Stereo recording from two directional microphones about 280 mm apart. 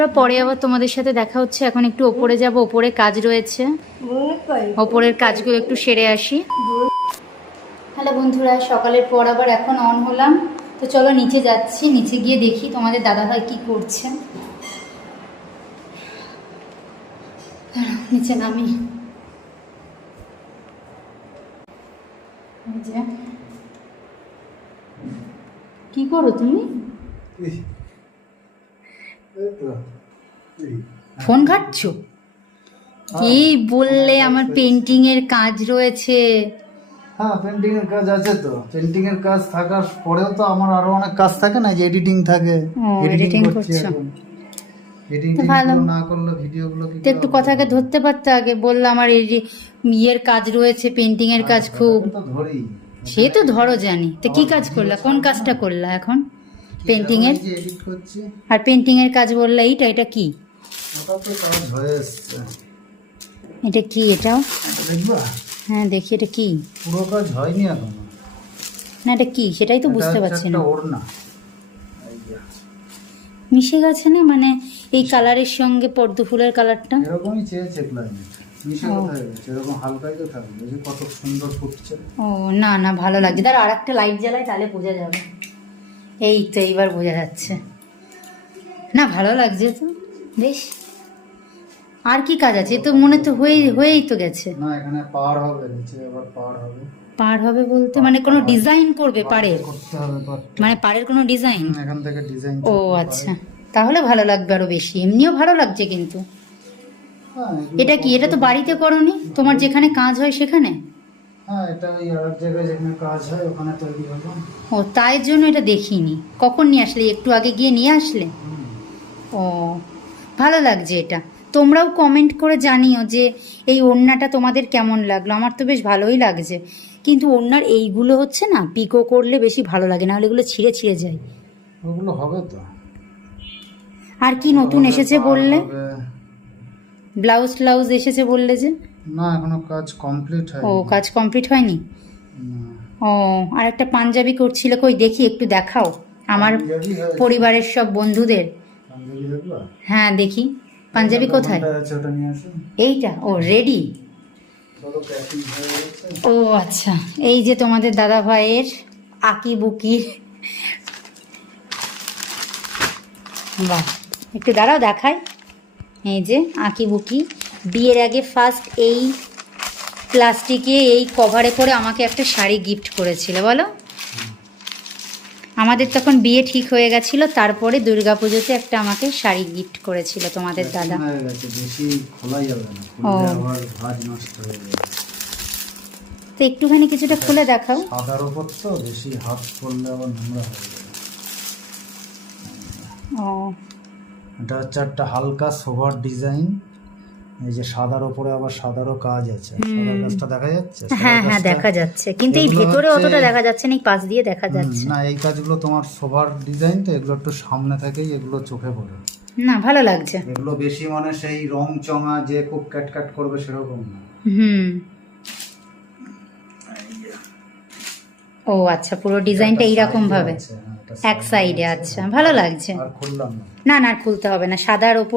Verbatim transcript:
পরে আবার তোমাদের সাথে দেখা হচ্ছে। এখন একটু ওপরে যাব, ওপরে কাজ রয়েছে, ওপরের কাজগুলো একটু সেরে আসি। হ্যালো বন্ধুরা, সকালের পর আবার এখন অন হলাম। তো চলো নিচে যাচ্ছি, নিচে গিয়ে দেখি তোমাদের দাদাভাই কি করছে। নিচে নামি, কি করো তুমি? ফোন ঘাটছো? কি বললে আমার পেন্টিং এর কাজ রয়েছে। হ্যাঁ, পেন্টিং এর কাজ আছে তো। পেন্টিং এর কাজ থাকার পরেও তো আমার আরো অনেক কাজ থাকে না, যে এডিটিং থাকে। এডিটিং করছি এখন। এডিটিং না করলে ভিডিওগুলো কি একটু কথাকে ধরতে পারতে আগে। বললাম আমার এই ইয়ের কাজ রয়েছে, পেন্টিং এর কাজ খুব। সে তো ধরো জানি। তো কি কাজ করলা? কোন কাজটা করলা এখন? পেন্টিং এর। আর পেন্টিং এর কাজ বললা এইটা, এটা কি? ওটা তো কাজ হয়ে আসছে। এটা কি? এটাও দেখবা? হ্যাঁ দেখি, এটা কি? পুরো কাজ হয়নি এখন। না এটা কি সেটাই তো বুঝতে পারছি না। ওড়না মিশে গেছে না, মানে এই কালারের সঙ্গে পদ্ম ফুলের কালারটা এরকমই চেয়েছে ক্লায়েন্ট। মিশে কোথায় গেছে? এরকম হালকাই তো থাকবে। এই যে কত সুন্দর ফুটছে। ও না না, ভালো লাগছে। তার আরেকটা লাইট জ্বালাই, তাহলে বোঝা যাবে। এই তো এইবার বোঝা যাচ্ছে না, ভালো লাগছে তো বেশ। আর কি কাজ আছে? তো মনে তো হয়ে হয়েই তো গেছে। না এখানে পার হবে, নিচে আবার পার হবে। পার হবে বলতে মানে কোনো ডিজাইন করবে পাড়ের? করতে হবে, মানে পাড়ের কোনো ডিজাইন এখান থেকে ডিজাইন। ও আচ্ছা, তাহলে ভালো লাগবে আরো বেশি। এমনিও ভালো লাগছে কিন্তু। এটা কি? এটা তো বাড়িতে করনি, তোমার যেখানে কাজ হয় সেখানে? হ্যাঁ, এটা ওই আরেক জায়গায় যেখানে কাজ হয় ওখানে তৈরি হবে। ও তাই জন্য এটা দেখিনি। কখন নিয়ে আসলে? একটু আগে গিয়ে নিয়ে আসলে? ও ভালো লাগছে এটা। তোমরাও কমেন্ট করে জানিও যে এই ওড়নাটা তোমাদের কেমন লাগলো। আমার তো বেশ ভালোই লাগছে, কিন্তু ওড়নার এইগুলো হচ্ছে না, পিকো করলে বেশি ভালো লাগে, না হলে এগুলো ছিঁড়ে ছিঁড়ে যায়। ওগুলো হবে তো। আর কি নতুন এসেছে বললে? ব্লাউজ ব্লাউজ এসেছে বললে যে? না এখনো কাজ কমপ্লিট হয়নি। ও কাজ কমপ্লিট হয়নি? ও আর একটা পাঞ্জাবি করছিলে, কই দেখি একটু দেখাও আমার পরিবারের সব বন্ধুদের। হ্যাঁ দেখি পাঞ্জাবি কোথায়? এইটা? ও রেডি। ও আচ্ছা, এই যে তোমাদের দাদা ভাইয়ের আকি বুকি। বাহ, একটু দাঁড়াও দেখাই। এই যে আকি বুকি বিয়ের আগে ফার্স্ট এই প্লাস্টিকে এই কভারে করে আমাকে একটা শাড়ি গিফট করেছিল। বলো, আমাদের তখন বিয়ে ঠিক হয়ে গেছিল, তারপরে দুর্গাপুজোতে একটা আমাকে শাড়ি গিফট করেছিল তোমাদের দাদা। তো একটুখানি কিছুটা খুলে দেখাও। সাদার উপর তো বেশি হাত পড়লে আবার নোংরা হয়ে যাবে। ও এটা হচ্ছে একটা হালকা সোভার ডিজাইন। এই যে সাদার উপরে আবার সাদারও কাজ আছে। সাদা কাজটা দেখা যাচ্ছে? হ্যাঁ হ্যাঁ দেখা যাচ্ছে, কিন্তু এই ভিতরে অতটা দেখা যাচ্ছে না, এই পাশ দিয়ে দেখা যাচ্ছে। না এই কাজগুলো তোমার সোভার ডিজাইন তো, এগুলো একটু সামনে থেকেই এগুলো চোখে পড়ে না, ভালো লাগছে। এগুলো বেশি মানে সেই রং চঙা যে খুব ক্যাটকাট করবে সেরকম না। হুম। ও আচ্ছা, পুরো ডিজাইনটা এইরকম ভাবে এক সাইডে। আচ্ছা ভালো লাগছে। আর খুললাম না? না না খুলতে হবে না। সাদার উপর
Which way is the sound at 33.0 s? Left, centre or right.
Centre.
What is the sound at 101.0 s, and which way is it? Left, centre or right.
A woman's voice, left.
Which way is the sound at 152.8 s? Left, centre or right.
Centre.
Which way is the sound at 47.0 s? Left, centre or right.
Centre.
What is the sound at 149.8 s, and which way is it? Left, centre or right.
Speech, centre.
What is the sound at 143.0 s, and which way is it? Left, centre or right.
Speech, centre.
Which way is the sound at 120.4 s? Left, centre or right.
Centre.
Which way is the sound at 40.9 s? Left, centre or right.
Centre.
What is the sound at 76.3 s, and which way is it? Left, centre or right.
Speech, left.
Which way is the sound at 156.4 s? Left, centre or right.
Centre.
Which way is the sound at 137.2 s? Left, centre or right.
Centre.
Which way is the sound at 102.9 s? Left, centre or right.
Centre.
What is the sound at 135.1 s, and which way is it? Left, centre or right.
Speech, centre.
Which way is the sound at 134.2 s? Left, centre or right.
Centre.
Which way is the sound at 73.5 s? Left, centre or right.
Centre.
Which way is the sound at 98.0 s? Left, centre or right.
Left.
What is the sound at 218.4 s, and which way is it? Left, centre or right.
A woman's voice, centre.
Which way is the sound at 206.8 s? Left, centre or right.
Right.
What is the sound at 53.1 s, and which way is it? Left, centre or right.
A woman's voice, centre.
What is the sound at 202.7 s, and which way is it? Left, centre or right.
Speech, centre.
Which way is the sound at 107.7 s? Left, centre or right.
Centre.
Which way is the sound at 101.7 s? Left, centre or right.
Centre.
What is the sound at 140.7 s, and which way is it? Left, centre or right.
Speech, centre.